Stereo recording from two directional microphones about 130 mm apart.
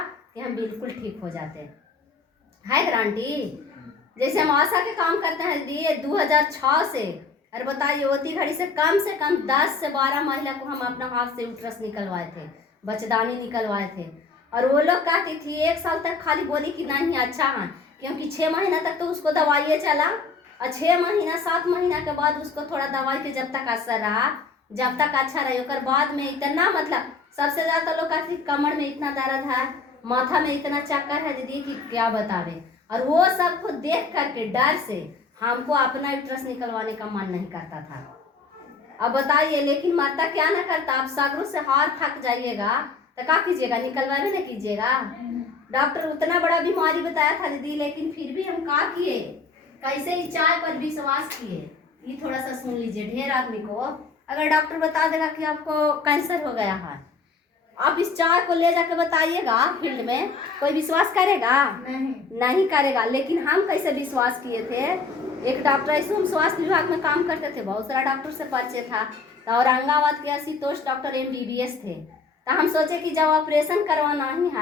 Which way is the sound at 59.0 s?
25° right (ahead or behind).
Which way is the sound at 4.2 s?
25° right (ahead or behind).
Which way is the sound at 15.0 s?
25° right (ahead or behind).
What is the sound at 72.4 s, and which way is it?
A woman's voice, 25° right (ahead or behind).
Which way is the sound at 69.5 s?
25° right (ahead or behind).